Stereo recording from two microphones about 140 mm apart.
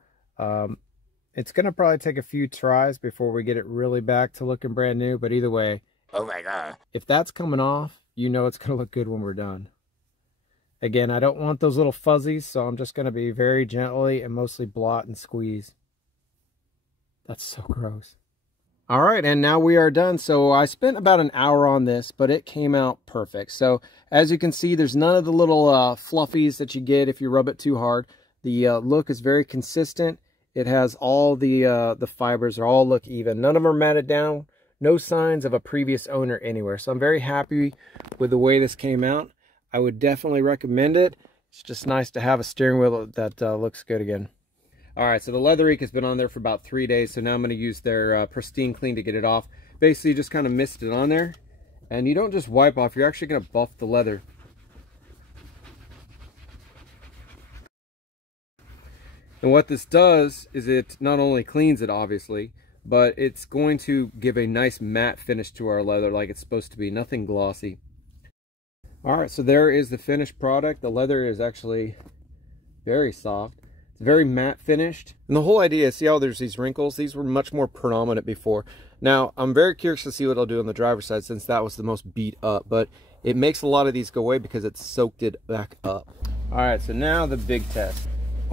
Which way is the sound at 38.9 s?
60° right (ahead or behind).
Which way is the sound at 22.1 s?
35° left (ahead or behind).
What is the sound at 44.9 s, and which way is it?
Speech, 90° left.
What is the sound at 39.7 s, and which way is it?
Speech, 75° right (ahead or behind).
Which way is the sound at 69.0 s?
90° left.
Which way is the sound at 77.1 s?
5° right (ahead or behind).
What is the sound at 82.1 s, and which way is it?
Speech, 20° right (ahead or behind).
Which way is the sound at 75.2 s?
15° right (ahead or behind).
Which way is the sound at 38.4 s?
40° right (ahead or behind).